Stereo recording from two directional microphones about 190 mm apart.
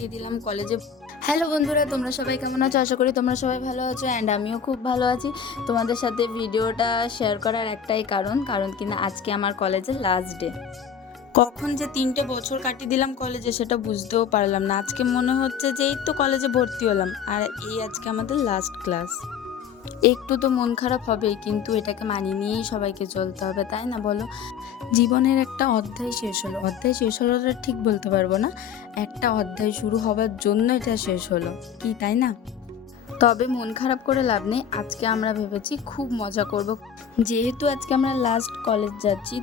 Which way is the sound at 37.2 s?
40° left (ahead or behind).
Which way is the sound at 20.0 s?
50° left (ahead or behind).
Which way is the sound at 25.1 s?
50° left (ahead or behind).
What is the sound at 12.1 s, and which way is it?
Speech, 40° left (ahead or behind).